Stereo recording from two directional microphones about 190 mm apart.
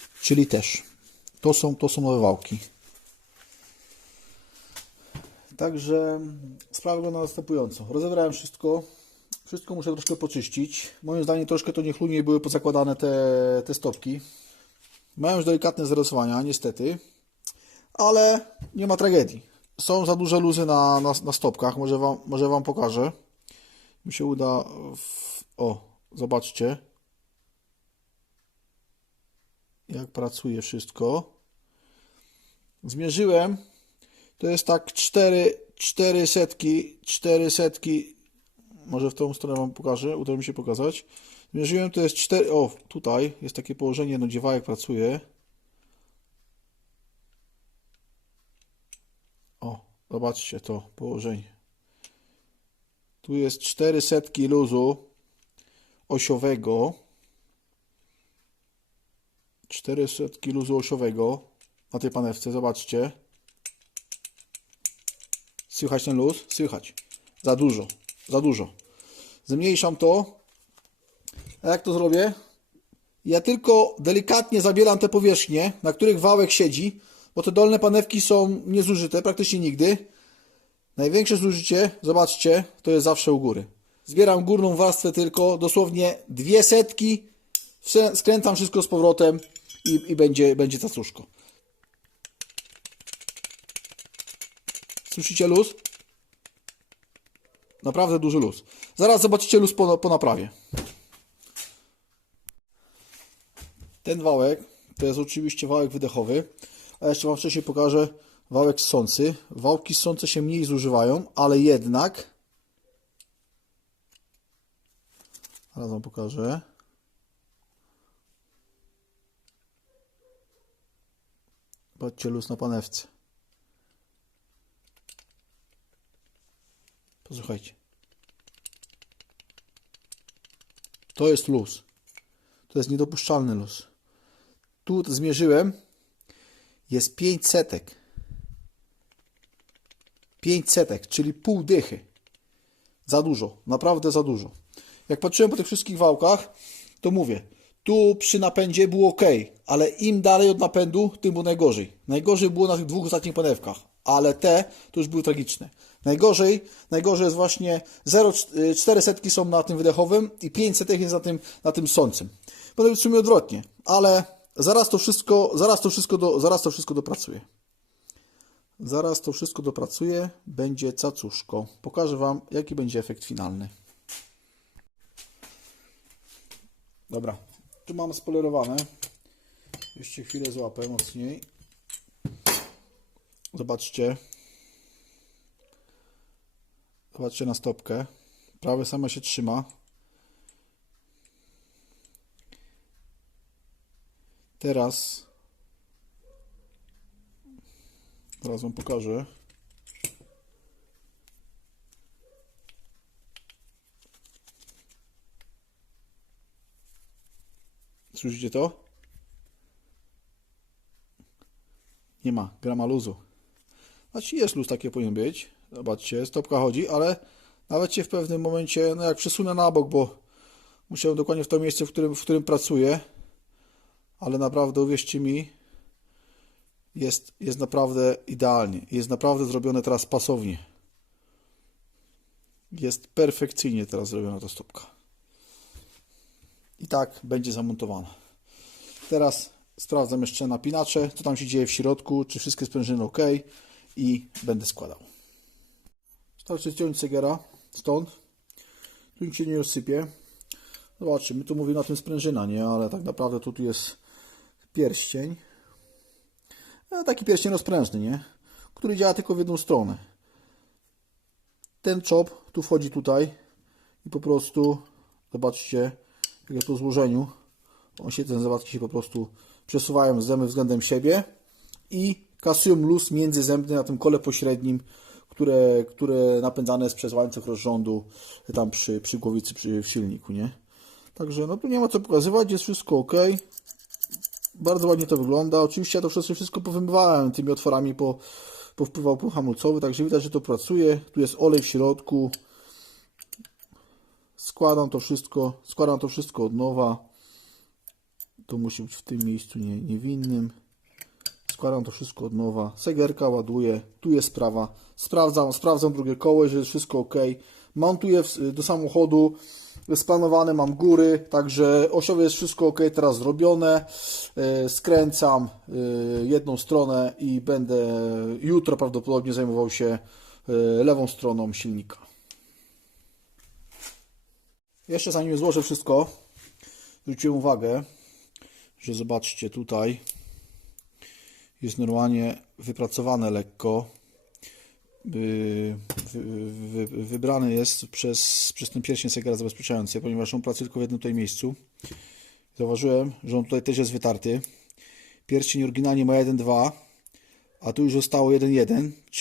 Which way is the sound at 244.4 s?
25° left (ahead or behind).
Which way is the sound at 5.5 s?
40° left (ahead or behind).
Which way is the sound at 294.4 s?
30° right (ahead or behind).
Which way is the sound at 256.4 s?
25° right (ahead or behind).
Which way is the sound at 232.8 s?
35° left (ahead or behind).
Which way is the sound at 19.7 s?
25° left (ahead or behind).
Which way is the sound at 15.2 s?
35° left (ahead or behind).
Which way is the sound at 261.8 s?
25° right (ahead or behind).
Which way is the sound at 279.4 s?
30° right (ahead or behind).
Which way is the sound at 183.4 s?
35° left (ahead or behind).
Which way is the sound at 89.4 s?
Centre (ahead or behind).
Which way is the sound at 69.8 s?
40° left (ahead or behind).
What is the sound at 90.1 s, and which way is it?
Speech, 30° left (ahead or behind).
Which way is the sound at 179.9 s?
45° left (ahead or behind).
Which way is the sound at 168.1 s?
30° left (ahead or behind).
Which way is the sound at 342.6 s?
40° left (ahead or behind).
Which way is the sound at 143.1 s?
35° left (ahead or behind).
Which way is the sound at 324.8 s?
45° left (ahead or behind).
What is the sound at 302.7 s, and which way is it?
Speech, 30° right (ahead or behind).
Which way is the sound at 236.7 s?
20° left (ahead or behind).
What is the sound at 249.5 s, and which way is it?
Speech, 25° right (ahead or behind).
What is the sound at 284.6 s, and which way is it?
A man's voice, 30° right (ahead or behind).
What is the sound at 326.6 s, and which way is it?
Speech, 35° left (ahead or behind).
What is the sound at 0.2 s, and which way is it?
Speech, 30° left (ahead or behind).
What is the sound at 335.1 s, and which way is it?
Speech, 45° left (ahead or behind).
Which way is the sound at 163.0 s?
30° left (ahead or behind).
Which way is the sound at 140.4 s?
30° left (ahead or behind).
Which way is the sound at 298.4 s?
30° right (ahead or behind).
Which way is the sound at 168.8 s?
30° left (ahead or behind).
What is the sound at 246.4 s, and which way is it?
Speech, 30° right (ahead or behind).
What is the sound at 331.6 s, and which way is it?
Speech, 35° left (ahead or behind).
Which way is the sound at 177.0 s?
35° left (ahead or behind).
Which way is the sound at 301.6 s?
25° right (ahead or behind).